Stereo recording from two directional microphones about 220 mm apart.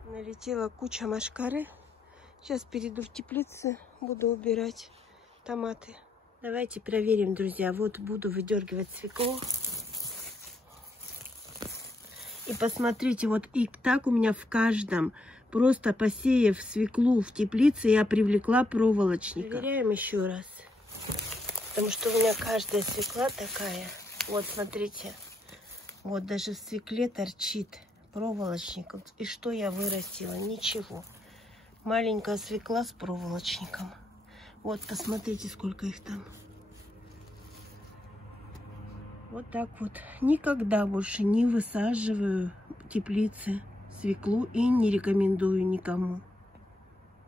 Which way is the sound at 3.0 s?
10° left (ahead or behind).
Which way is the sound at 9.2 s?
25° right (ahead or behind).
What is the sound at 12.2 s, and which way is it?
Speech, centre (ahead or behind).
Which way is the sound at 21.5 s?
Centre (ahead or behind).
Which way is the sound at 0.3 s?
Centre (ahead or behind).